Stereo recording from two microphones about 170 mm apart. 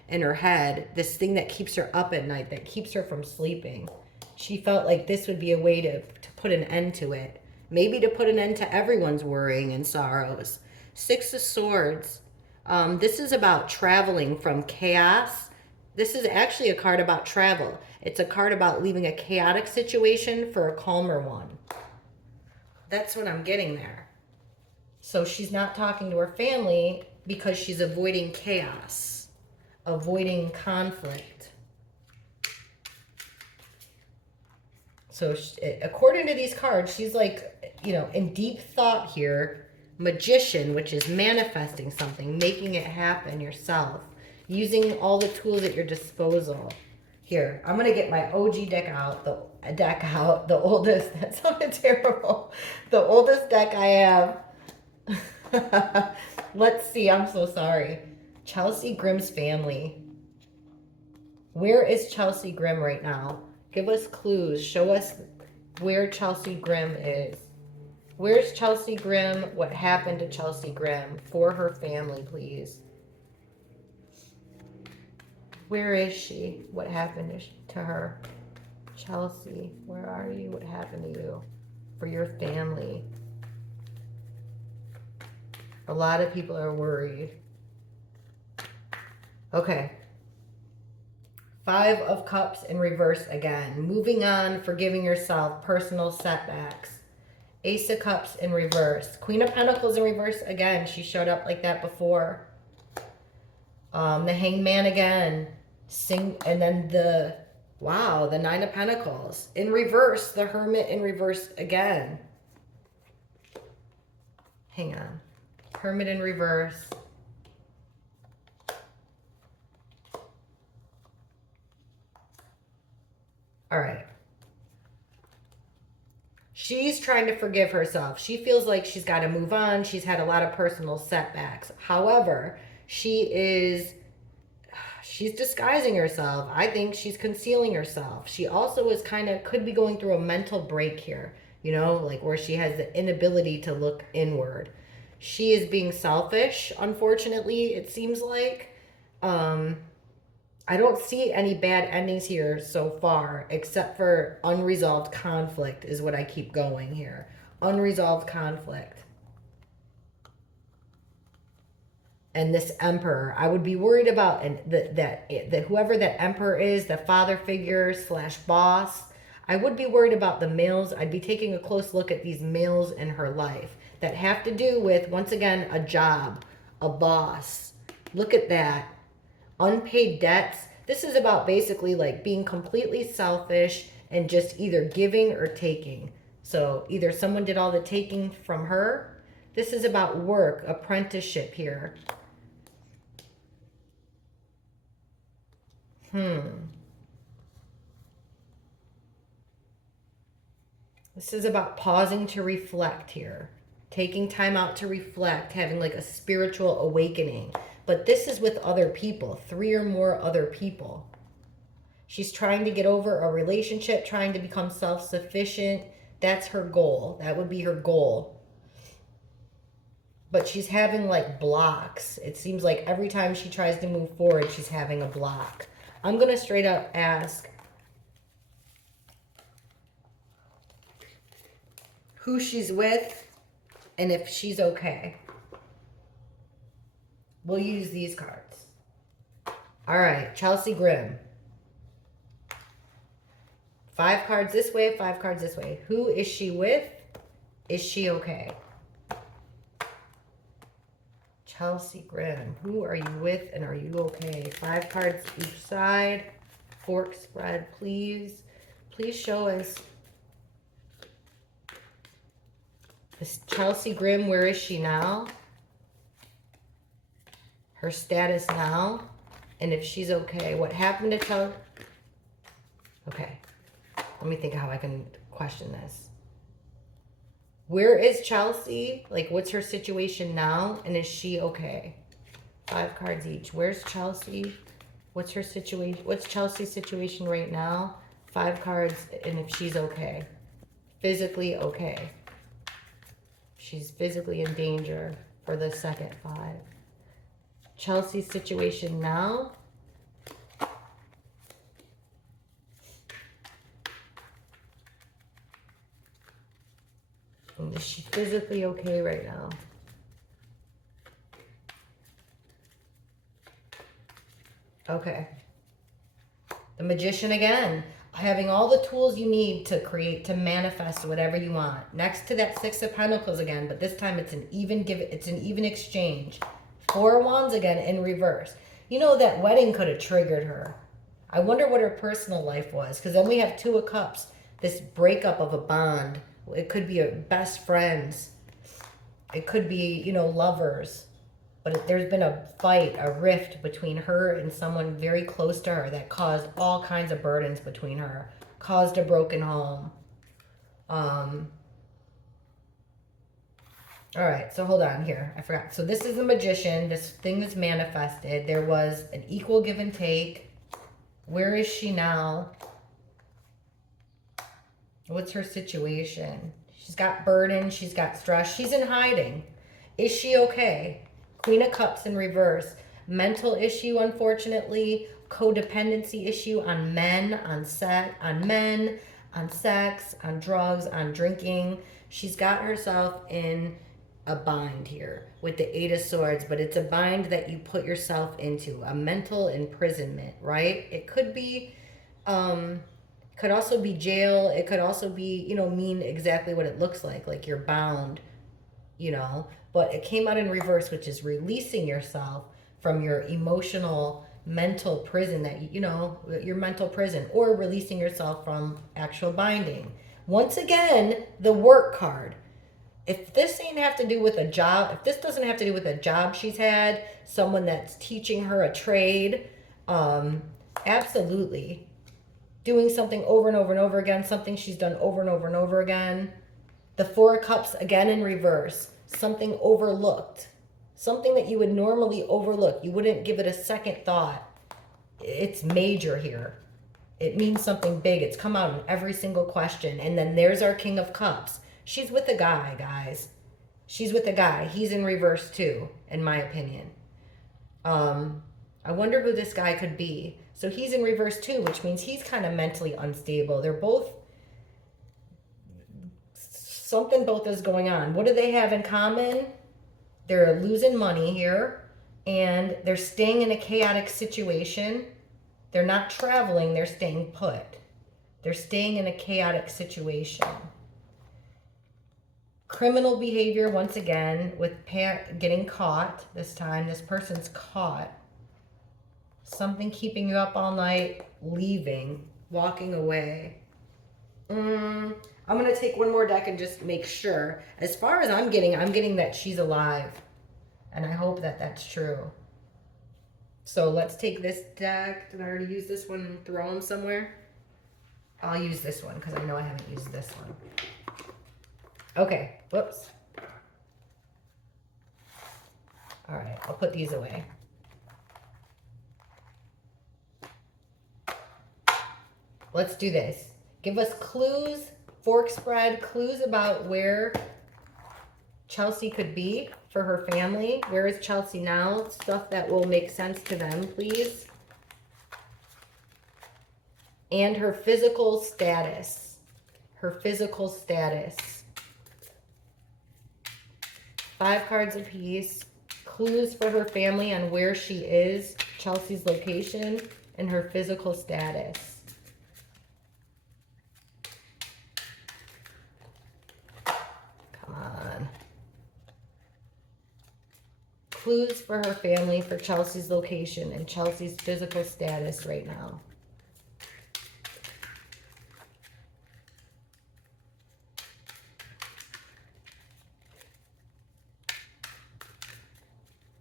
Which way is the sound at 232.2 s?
55° right (ahead or behind).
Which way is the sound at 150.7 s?
50° right (ahead or behind).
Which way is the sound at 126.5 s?
55° right (ahead or behind).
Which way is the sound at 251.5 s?
45° right (ahead or behind).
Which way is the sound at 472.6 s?
40° right (ahead or behind).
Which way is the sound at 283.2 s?
35° right (ahead or behind).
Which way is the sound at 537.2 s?
40° right (ahead or behind).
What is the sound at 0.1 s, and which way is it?
Speech, 60° right (ahead or behind).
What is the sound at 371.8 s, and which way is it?
Speech, 45° right (ahead or behind).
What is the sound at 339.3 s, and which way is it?
Speech, 45° right (ahead or behind).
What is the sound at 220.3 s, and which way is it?
Speech, 45° right (ahead or behind).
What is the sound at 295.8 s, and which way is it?
Speech, 40° right (ahead or behind).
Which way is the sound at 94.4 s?
50° right (ahead or behind).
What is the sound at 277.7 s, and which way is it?
Speech, 45° right (ahead or behind).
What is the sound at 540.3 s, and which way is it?
Speech, 40° right (ahead or behind).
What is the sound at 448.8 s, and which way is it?
Speech, 50° right (ahead or behind).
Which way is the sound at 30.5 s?
50° right (ahead or behind).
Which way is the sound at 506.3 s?
45° right (ahead or behind).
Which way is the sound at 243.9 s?
45° right (ahead or behind).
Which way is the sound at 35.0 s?
45° right (ahead or behind).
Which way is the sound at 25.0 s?
45° right (ahead or behind).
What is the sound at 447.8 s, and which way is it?
Speech, 50° right (ahead or behind).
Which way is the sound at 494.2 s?
55° right (ahead or behind).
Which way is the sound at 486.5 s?
65° right (ahead or behind).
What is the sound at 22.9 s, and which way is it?
Speech, 65° right (ahead or behind).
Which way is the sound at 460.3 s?
45° right (ahead or behind).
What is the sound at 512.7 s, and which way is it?
A woman's voice, 45° right (ahead or behind).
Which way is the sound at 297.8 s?
35° right (ahead or behind).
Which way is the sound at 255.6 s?
45° right (ahead or behind).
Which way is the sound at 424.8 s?
40° right (ahead or behind).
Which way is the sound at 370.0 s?
45° right (ahead or behind).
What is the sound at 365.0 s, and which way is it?
Speech, 40° right (ahead or behind).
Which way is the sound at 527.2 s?
45° right (ahead or behind).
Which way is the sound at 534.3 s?
40° right (ahead or behind).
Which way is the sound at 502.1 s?
45° right (ahead or behind).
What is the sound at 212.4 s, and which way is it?
Speech, 45° right (ahead or behind).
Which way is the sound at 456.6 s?
50° right (ahead or behind).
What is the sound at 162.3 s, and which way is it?
Speech, 50° right (ahead or behind).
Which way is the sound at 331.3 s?
45° right (ahead or behind).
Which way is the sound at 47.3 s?
60° right (ahead or behind).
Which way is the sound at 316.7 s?
45° right (ahead or behind).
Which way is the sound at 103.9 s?
45° right (ahead or behind).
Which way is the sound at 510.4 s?
25° right (ahead or behind).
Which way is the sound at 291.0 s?
40° right (ahead or behind).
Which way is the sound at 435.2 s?
40° right (ahead or behind).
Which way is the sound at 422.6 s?
45° right (ahead or behind).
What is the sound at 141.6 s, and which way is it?
Speech, 45° right (ahead or behind).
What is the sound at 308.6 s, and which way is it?
Speech, 40° right (ahead or behind).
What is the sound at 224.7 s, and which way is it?
Speech, 40° right (ahead or behind).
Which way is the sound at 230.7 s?
30° right (ahead or behind).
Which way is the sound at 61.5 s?
45° right (ahead or behind).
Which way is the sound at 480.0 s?
40° right (ahead or behind).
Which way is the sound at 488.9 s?
45° right (ahead or behind).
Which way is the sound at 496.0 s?
65° right (ahead or behind).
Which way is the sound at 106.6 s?
50° right (ahead or behind).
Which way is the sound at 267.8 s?
40° right (ahead or behind).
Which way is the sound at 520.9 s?
45° right (ahead or behind).